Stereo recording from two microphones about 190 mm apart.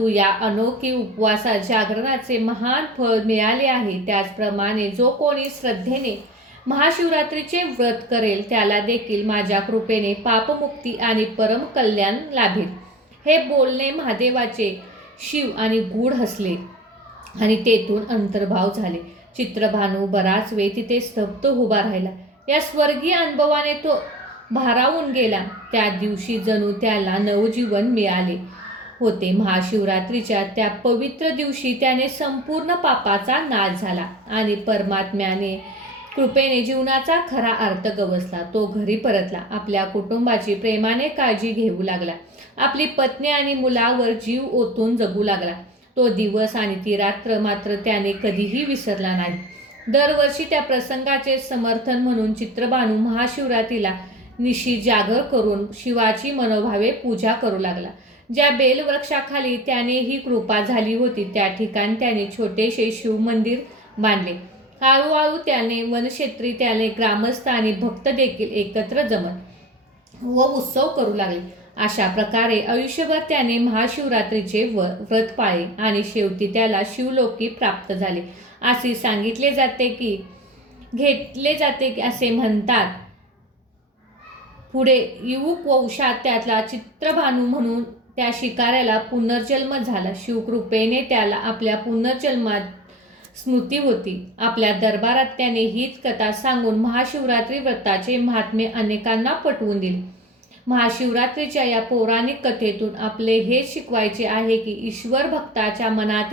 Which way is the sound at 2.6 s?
40° right (ahead or behind).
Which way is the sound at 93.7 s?
40° right (ahead or behind).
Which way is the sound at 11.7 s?
40° right (ahead or behind).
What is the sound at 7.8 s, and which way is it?
A woman's voice, 40° right (ahead or behind).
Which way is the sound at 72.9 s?
40° right (ahead or behind).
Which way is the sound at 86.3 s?
40° right (ahead or behind).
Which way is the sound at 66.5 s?
40° right (ahead or behind).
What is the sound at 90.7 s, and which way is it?
A woman's voice, 40° right (ahead or behind).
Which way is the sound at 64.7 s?
40° right (ahead or behind).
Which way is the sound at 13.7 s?
40° right (ahead or behind).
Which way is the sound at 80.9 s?
40° right (ahead or behind).